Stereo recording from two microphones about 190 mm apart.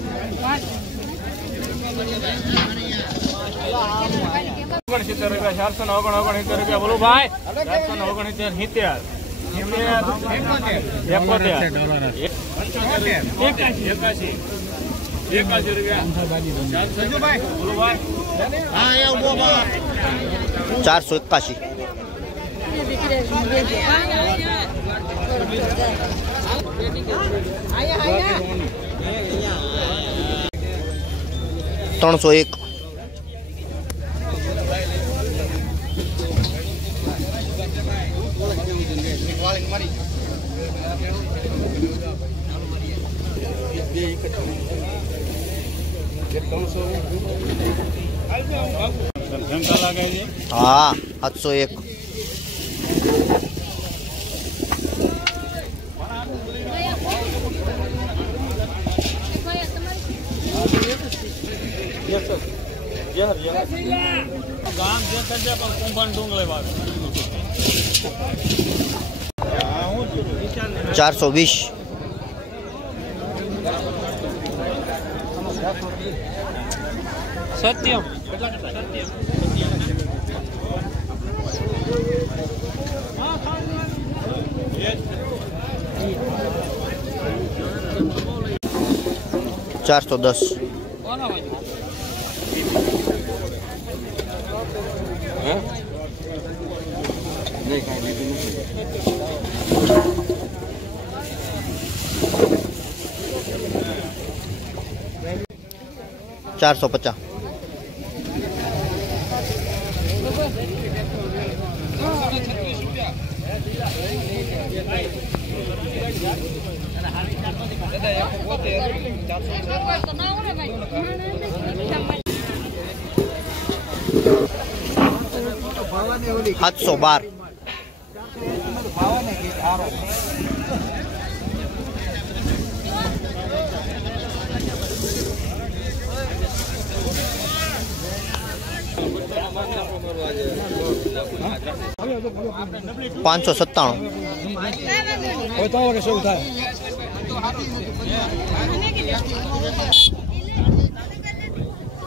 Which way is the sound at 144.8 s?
65° right (ahead or behind).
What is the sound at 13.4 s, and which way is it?
Speech, 45° right (ahead or behind).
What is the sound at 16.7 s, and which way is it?
Speech, 60° right (ahead or behind).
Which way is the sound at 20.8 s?
5° left (ahead or behind).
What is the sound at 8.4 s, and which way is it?
Speech, centre (ahead or behind).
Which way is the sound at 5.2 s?
5° right (ahead or behind).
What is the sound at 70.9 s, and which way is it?
A man's voice, centre (ahead or behind).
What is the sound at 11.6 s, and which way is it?
Speech, 65° right (ahead or behind).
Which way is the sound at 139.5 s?
60° right (ahead or behind).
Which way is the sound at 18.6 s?
65° right (ahead or behind).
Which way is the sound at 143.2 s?
Centre (ahead or behind).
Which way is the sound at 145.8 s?
40° left (ahead or behind).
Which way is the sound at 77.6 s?
20° right (ahead or behind).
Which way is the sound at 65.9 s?
20° left (ahead or behind).